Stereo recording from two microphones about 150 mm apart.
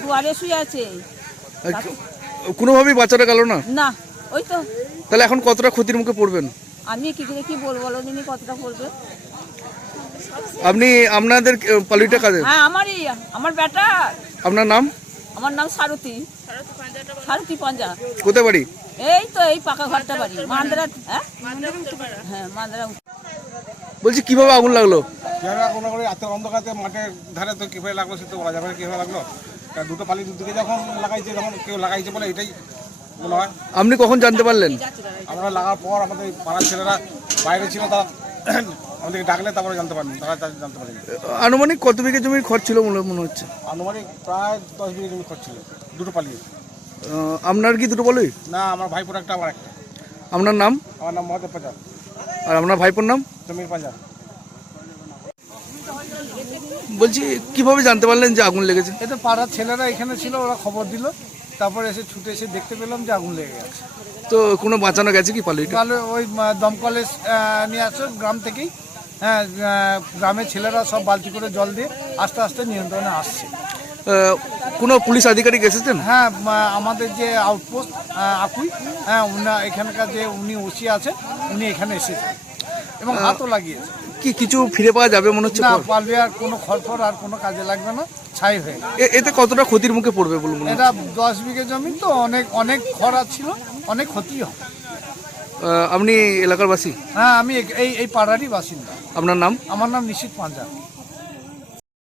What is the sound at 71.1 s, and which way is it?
Speech, 25° left (ahead or behind).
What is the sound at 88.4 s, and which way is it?
Speech, centre (ahead or behind).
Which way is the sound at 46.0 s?
5° left (ahead or behind).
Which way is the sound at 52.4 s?
10° left (ahead or behind).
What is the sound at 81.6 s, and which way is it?
Speech, centre (ahead or behind).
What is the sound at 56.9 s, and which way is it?
A man's voice, 5° left (ahead or behind).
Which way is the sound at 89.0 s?
10° left (ahead or behind).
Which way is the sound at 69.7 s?
5° right (ahead or behind).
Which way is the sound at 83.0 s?
5° left (ahead or behind).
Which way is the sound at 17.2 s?
5° left (ahead or behind).